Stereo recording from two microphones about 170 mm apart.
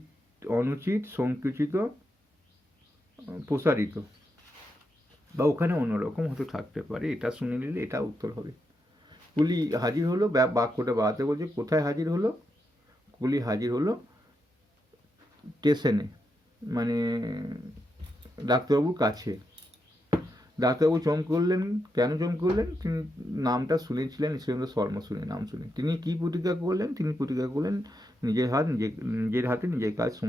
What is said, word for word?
অনুচিত, সংকুচিত, প্রসারিত, বা ওখানে অন্যরকম হতে থাকতে পারে। এটা শুনে নিলে এটা উত্তর হবে। কুলি হাজির হলো, বাক্যটা বাড়াতে বলছে কোথায় হাজির হলো? কুলি হাজির হলো স্টেশনে, মানে ডাক্তারবাবুর কাছে। ডাক্তারবাবু চমক করলেন। কেন চমক করলেন? তিনি নামটা শুনেছিলেন ঈশ্বরেন্দ্র শর্মা শুনে, নাম শুনে। তিনি কি প্রতিজ্ঞা করলেন? তিনি প্রতিজ্ঞা করলেন নিজের হাত নিজে নিজের হাতে নিজের কাজ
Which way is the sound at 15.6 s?
25° right (ahead or behind).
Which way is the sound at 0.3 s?
15° right (ahead or behind).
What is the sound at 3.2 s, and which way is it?
Speech, 15° right (ahead or behind).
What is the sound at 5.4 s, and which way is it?
Speech, 15° right (ahead or behind).